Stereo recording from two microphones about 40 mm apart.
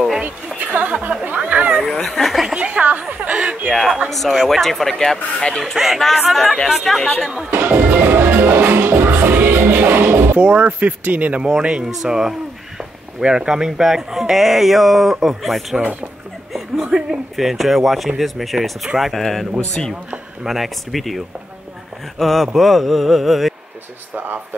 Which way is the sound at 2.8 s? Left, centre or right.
Right.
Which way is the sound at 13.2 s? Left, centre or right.
Centre.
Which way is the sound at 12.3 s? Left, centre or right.
Centre.